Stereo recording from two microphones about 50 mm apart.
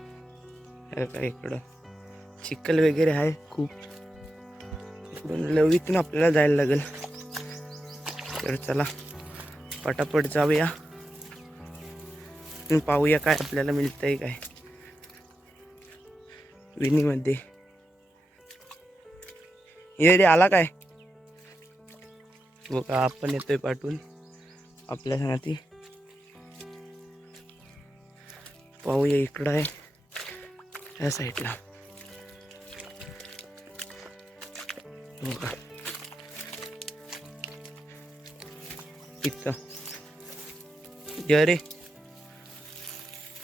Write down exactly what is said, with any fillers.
हे काय इकडं चिखल वगैरे आहे खूप. इकडून लवीतून आपल्याला जायला लागेल. तर चला पटापट जाऊया, पाहूया काय आपल्याला मिळतंय काय विनीमध्ये. ये रे आला काय बघा, आपण येतोय पाठवून आपल्या सांगती. पाहूया इकडं आहे या साईडला बघा, इथं ये रे.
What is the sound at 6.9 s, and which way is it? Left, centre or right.
Music, centre.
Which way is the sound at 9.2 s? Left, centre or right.
Right.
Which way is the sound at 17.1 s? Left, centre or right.
Left.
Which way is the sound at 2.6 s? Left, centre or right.
Centre.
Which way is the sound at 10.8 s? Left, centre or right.
Centre.